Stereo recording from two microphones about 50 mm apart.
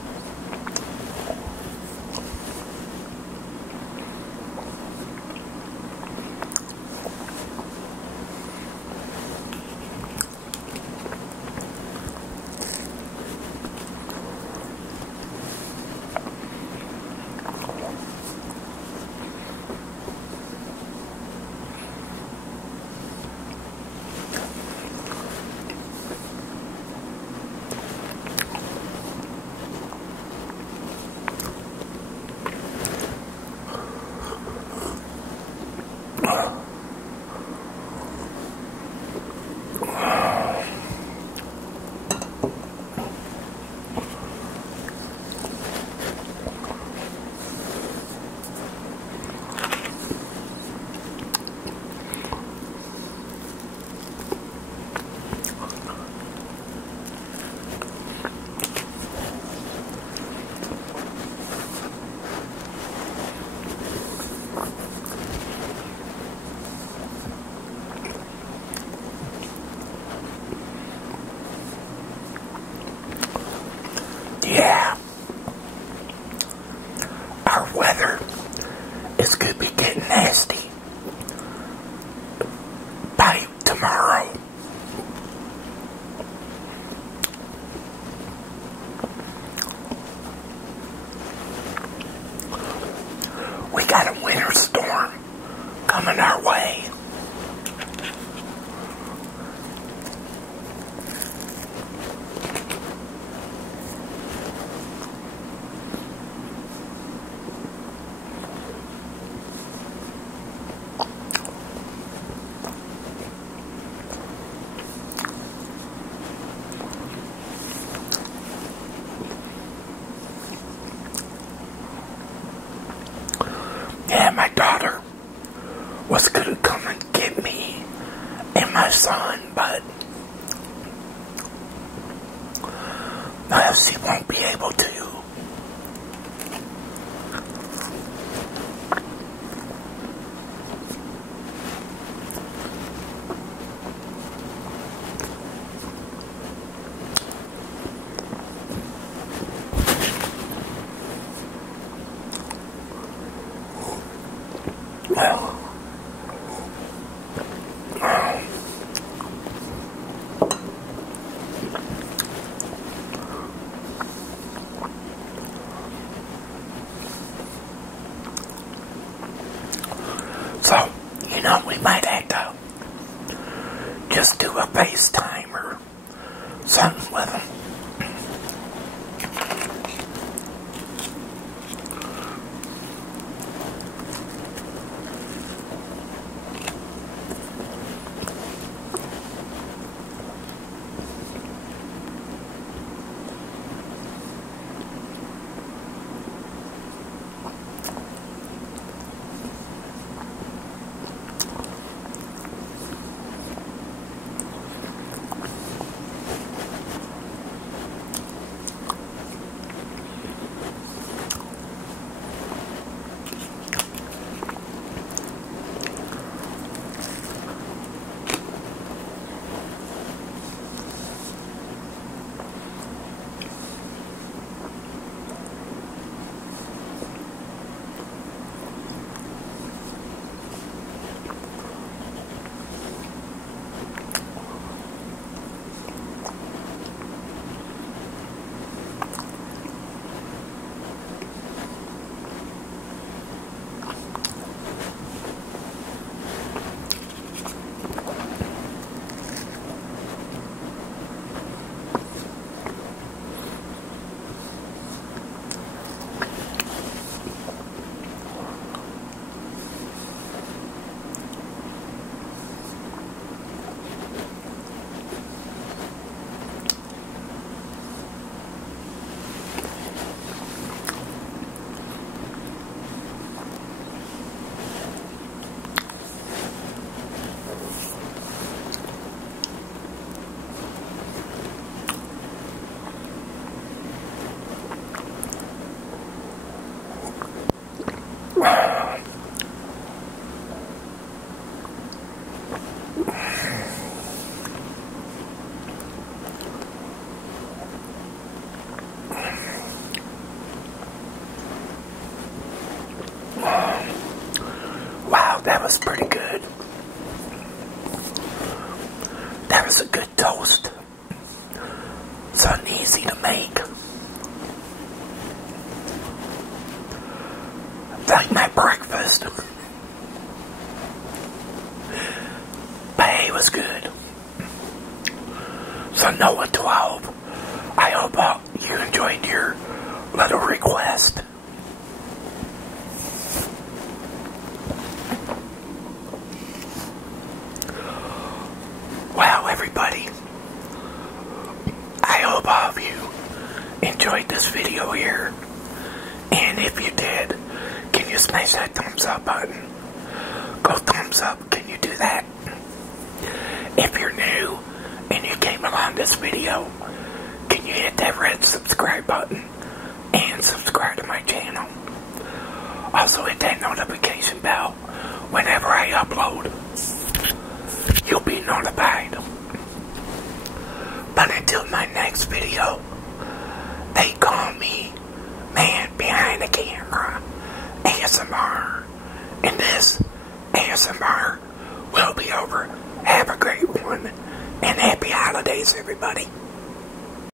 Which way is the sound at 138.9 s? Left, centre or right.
Right.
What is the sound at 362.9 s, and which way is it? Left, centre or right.
Speech, right.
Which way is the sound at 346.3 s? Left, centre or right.
Right.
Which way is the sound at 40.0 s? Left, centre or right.
Right.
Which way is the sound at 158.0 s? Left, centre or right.
Right.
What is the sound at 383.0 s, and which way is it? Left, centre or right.
Whispering, right.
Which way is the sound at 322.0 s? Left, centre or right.
Right.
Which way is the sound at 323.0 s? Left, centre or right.
Right.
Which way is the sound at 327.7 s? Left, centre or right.
Right.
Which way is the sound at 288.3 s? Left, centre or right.
Right.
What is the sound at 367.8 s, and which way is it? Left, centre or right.
Whispering, right.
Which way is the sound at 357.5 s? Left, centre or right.
Right.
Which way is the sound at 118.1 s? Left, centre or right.
Right.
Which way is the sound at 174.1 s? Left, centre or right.
Right.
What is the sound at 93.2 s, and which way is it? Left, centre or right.
Whispering, right.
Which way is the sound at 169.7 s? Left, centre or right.
Right.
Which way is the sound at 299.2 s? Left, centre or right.
Right.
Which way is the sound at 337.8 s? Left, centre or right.
Right.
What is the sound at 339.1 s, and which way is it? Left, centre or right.
Whispering, right.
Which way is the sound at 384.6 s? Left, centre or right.
Right.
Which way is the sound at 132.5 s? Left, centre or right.
Right.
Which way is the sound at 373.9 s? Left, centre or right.
Right.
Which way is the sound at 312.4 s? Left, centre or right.
Right.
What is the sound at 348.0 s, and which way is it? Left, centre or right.
Speech, right.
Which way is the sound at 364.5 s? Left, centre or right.
Right.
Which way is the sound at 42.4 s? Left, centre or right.
Right.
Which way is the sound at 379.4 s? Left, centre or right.
Right.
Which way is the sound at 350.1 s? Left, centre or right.
Right.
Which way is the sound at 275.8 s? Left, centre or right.
Right.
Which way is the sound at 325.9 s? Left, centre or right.
Right.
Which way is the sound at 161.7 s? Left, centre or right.
Right.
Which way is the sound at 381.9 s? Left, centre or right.
Right.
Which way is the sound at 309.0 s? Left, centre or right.
Right.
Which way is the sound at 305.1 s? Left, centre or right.
Right.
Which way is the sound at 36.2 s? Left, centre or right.
Right.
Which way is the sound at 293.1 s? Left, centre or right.
Right.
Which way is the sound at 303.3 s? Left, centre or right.
Right.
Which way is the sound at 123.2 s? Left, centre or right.
Right.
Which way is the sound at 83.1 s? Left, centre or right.
Right.